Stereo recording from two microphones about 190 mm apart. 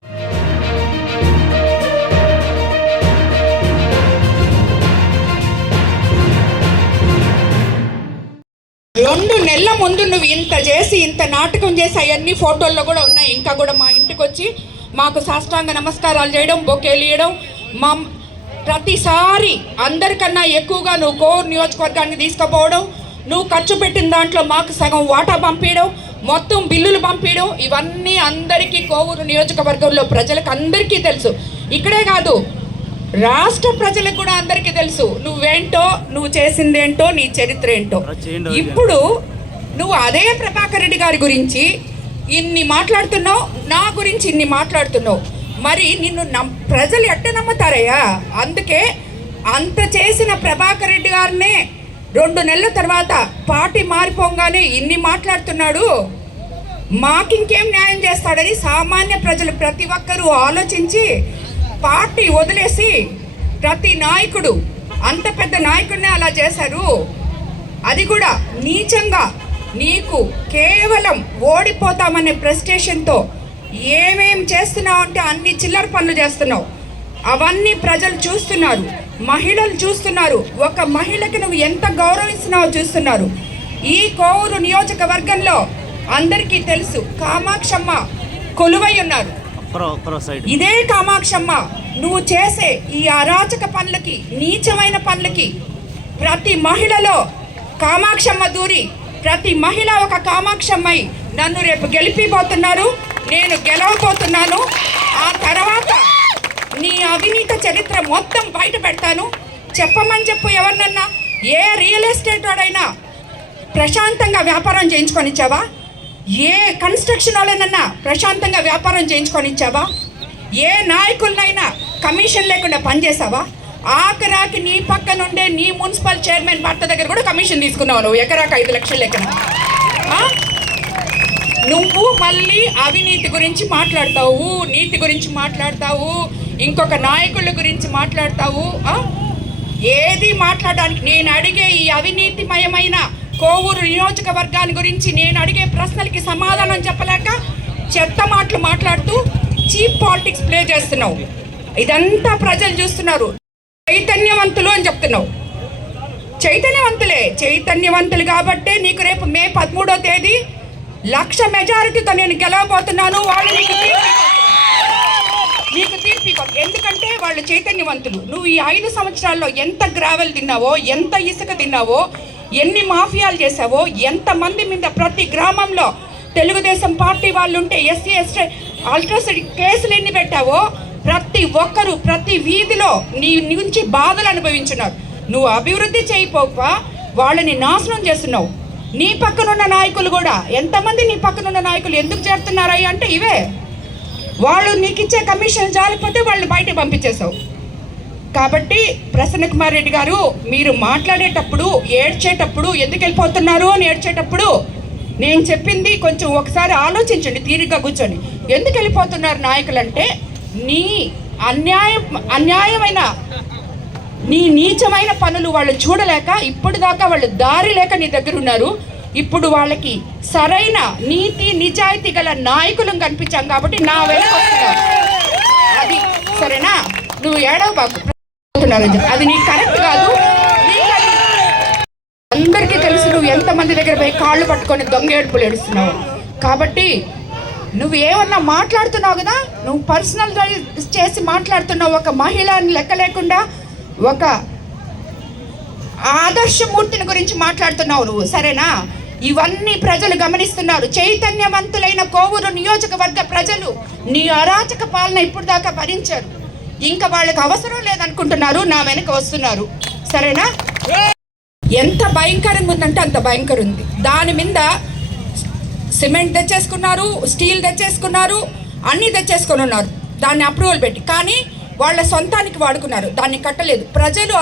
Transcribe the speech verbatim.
రెండు నెలల ముందు నువ్వు ఇంత చేసి ఇంత నాటకం చేసి అవన్నీ ఫోటోల్లో కూడా ఉన్నాయి. ఇంకా కూడా మా ఇంటికి వచ్చి మాకు సాష్టాంగ నమస్కారాలు చేయడం, బొకేలు ఇవ్వడం, మా ప్రతిసారి అందరికన్నా ఎక్కువగా నువ్వు కోర్ నియోజకవర్గాన్ని తీసుకుపోవడం, నువ్వు ఖర్చు పెట్టిన దాంట్లో మాకు సగం వాటా పంపించడం, మొత్తం బిల్లులు పంపించడం, ఇవన్నీ అందరికీ కోవూరు నియోజకవర్గంలో ప్రజలకు అందరికీ తెలుసు. ఇక్కడే కాదు, రాష్ట్ర ప్రజలకు కూడా అందరికీ తెలుసు నువ్వేంటో, నువ్వు చేసిందేంటో, నీ చరిత్ర ఏంటో. ఇప్పుడు నువ్వు అదే ప్రభాకర్ రెడ్డి గారి గురించి ఇన్ని మాట్లాడుతున్నావు, నా గురించి ఇన్ని మాట్లాడుతున్నావు. మరి నిన్ను నమ్ ప్రజలు ఎట్ట నమ్ముతారయ్యా? అందుకే అంత చేసిన ప్రభాకర్ రెడ్డి గారినే రెండు నెలల తర్వాత పార్టీ మారిపోగానే ఇన్ని మాట్లాడుతున్నాడు, మాకింకేం న్యాయం చేస్తాడని సామాన్య ప్రజలు ప్రతి ఒక్కరూ ఆలోచించి పార్టీ వదిలేసి ప్రతి నాయకుడు అంత పెద్ద నాయకుడినే అలా చేశారు. అది కూడా నీచంగా నీకు కేవలం ఓడిపోతామనే ప్రెస్టేషన్తో ఏమేం చేస్తున్నావు అంటే అన్ని చిల్లర పనులు చేస్తున్నావు. అవన్నీ ప్రజలు చూస్తున్నారు, మహిళలు చూస్తున్నారు, ఒక మహిళకి నువ్వు ఎంత గౌరవిస్తున్నావో చూస్తున్నారు. ఈ కోవూరు నియోజకవర్గంలో అందరికీ తెలుసు కామాక్షమ్మ కొలువై ఉన్నారు. ఇదే కామాక్షమ్మ నువ్వు చేసే ఈ అరాచక పనులకి, నీచమైన పనులకి ప్రతి మహిళలో కామాక్షమ్మ దూరి ప్రతి మహిళ ఒక కామాక్షమ్మై నన్ను రేపు గెలిపిపోతున్నారు, నేను గెలవబోతున్నాను. ఆ తర్వాత నీ అవినీతి చరిత్ర మొత్తం బయట పెడతాను. చెప్పమని చెప్పు ఎవరినన్నా. ఏ రియల్ ఎస్టేట్ వాడైనా ప్రశాంతంగా వ్యాపారం చేయించుకొని ఇచ్చావా? ఏ కన్స్ట్రక్షన్ వాళ్ళనన్నా ప్రశాంతంగా వ్యాపారం చేయించుకొని ఇచ్చావా? ఏ నాయకులనైనా కమిషన్ లేకుండా పనిచేసావా? ఆఖరాకి నీ పక్క నుండే నీ మున్సిపల్ చైర్మన్ భర్త దగ్గర కూడా కమిషన్ తీసుకున్నావు నువ్వు, ఎకరాకు ఐదు లక్షలు లెక్కన. నువ్వు మళ్ళీ అవినీతి గురించి మాట్లాడతావు, నీతి గురించి మాట్లాడతావు, ఇంకొక నాయకుల గురించి మాట్లాడతావు. ఏది మాట్లాడడానికి నేను అడిగే ఈ అవినీతిమయమైన కోవూరు నియోజకవర్గాన్ని గురించి నేను అడిగే ప్రశ్నలకి సమాధానం చెప్పలేక చెత్త మాటలు మాట్లాడుతూ చీప్ పాలిటిక్స్ ప్లే చేస్తున్నావు. ఇదంతా ప్రజలు చూస్తున్నారు. చైతన్యవంతులు అని చెప్తున్నావు. చైతన్యవంతులే, చైతన్యవంతులు కాబట్టే నీకు రేపు మే పదమూడో తేదీ లక్ష మెజారిటీతో నేను గెలవబోతున్నాను. వాళ్ళు నీకు మీకు తీర్పి, ఎందుకంటే వాళ్ళు చైతన్యవంతులు. నువ్వు ఈ ఐదు సంవత్సరాల్లో ఎంత గ్రావెల్ తిన్నావో, ఎంత ఇసుక తిన్నావో, ఎన్ని మాఫియాలు చేసావో, ఎంతమంది మీద ప్రతి గ్రామంలో తెలుగుదేశం పార్టీ వాళ్ళు ఉంటే ఎస్సీ ఎస్టీ అల్ట్రాసిటీ కేసులు ఎన్ని పెట్టావో, ప్రతి ఒక్కరు ప్రతి వీధిలో నీ నుంచి బాధలు అనుభవించున్నారు. నువ్వు అభివృద్ధి చేయకపోక వాళ్ళని నాశనం చేస్తున్నావు. నీ పక్కనున్న నాయకులు కూడా ఎంతమంది నీ పక్కనున్న నాయకులు ఎందుకు చేరుతున్నారయ్య అంటే ఇవే. వాళ్ళు నీకు ఇచ్చే కమిషన్ జారిపోతే వాళ్ళని బయట పంపించేసావు. కాబట్టి ప్రసన్న కుమార్ రెడ్డి గారు, మీరు మాట్లాడేటప్పుడు ఏడ్చేటప్పుడు ఎందుకు వెళ్ళిపోతున్నారు అని ఏడ్చేటప్పుడు నేను చెప్పింది కొంచెం ఒకసారి ఆలోచించండి, తీరిగ్గా కూర్చొని. ఎందుకు వెళ్ళిపోతున్నారు నాయకులంటే, నీ అన్యాయం అన్యాయమైన నీ నీచమైన పనులు వాళ్ళు చూడలేక ఇప్పటిదాకా వాళ్ళు దారి లేక నీ దగ్గర ఉన్నారు. ఇప్పుడు వాళ్ళకి సరైన నీతి నిజాయితీ గల నాయకులను కనిపించాం కాబట్టి నా వెనక వస్తున్నారు. అది సరేనా? నువ్వు ఏడవ బాకు అది నీకు కరెక్ట్ కాదు. అందరికీ తెలుసు నువ్వు ఎంతమంది దగ్గర పోయి కాళ్ళు పట్టుకొని దొంగ ఏడుపులు ఏడుస్తున్నావు. కాబట్టి నువ్వు ఏమన్నా మాట్లాడుతున్నావు కదా, నువ్వు పర్సనల్ చేసి మాట్లాడుతున్నావు. ఒక మహిళని లెక్క లేకుండా ఒక ఆదర్శమూర్తిని గురించి మాట్లాడుతున్నావు నువ్వు, సరేనా? ఇవన్నీ ప్రజలు గమనిస్తున్నారు. చైతన్యవంతులైన కోవూరు నియోజకవర్గ ప్రజలు నీ అరాచక పాలన ఇప్పుడు దాకా భరించారు. ఇంకా వాళ్ళకి అవసరం లేదనుకుంటున్నారు, నా వెనక వస్తున్నారు, సరేనా? ఎంత భయంకరంగా ఉందంటే అంత భయంకరం ఉంది. దాని మీద సిమెంట్ తెచ్చేసుకున్నారు, స్టీల్ తెచ్చేసుకున్నారు, అన్నీ తెచ్చేసుకొని ఉన్నారు దాన్ని అప్రూవల్ పెట్టి. కానీ వాళ్ళ సొంతానికి వాడుకున్నారు, దాన్ని కట్టలేదు. ప్రజలు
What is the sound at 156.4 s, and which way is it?
A woman's voice, 5° left (ahead or behind).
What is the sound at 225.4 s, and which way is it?
Run, 50° left (ahead or behind).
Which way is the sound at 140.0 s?
10° left (ahead or behind).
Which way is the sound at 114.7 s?
15° left (ahead or behind).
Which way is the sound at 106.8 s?
10° left (ahead or behind).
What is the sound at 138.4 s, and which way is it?
A woman's voice, 15° left (ahead or behind).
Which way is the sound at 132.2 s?
10° left (ahead or behind).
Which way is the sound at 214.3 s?
10° left (ahead or behind).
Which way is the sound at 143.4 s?
10° left (ahead or behind).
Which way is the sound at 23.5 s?
Centre (ahead or behind).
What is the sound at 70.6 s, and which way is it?
A woman's voice, 10° left (ahead or behind).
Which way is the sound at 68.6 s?
10° left (ahead or behind).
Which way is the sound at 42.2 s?
5° left (ahead or behind).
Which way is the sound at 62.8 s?
15° left (ahead or behind).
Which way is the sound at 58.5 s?
5° left (ahead or behind).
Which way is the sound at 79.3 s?
5° left (ahead or behind).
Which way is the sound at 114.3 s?
15° left (ahead or behind).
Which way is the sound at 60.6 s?
65° left (ahead or behind).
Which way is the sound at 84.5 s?
5° left (ahead or behind).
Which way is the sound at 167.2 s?
Centre (ahead or behind).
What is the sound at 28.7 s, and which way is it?
A woman's voice, 10° left (ahead or behind).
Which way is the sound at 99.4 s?
5° left (ahead or behind).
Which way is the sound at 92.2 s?
15° left (ahead or behind).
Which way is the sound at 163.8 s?
60° left (ahead or behind).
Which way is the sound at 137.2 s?
10° left (ahead or behind).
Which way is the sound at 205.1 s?
5° left (ahead or behind).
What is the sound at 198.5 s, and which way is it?
A woman's voice, centre (ahead or behind).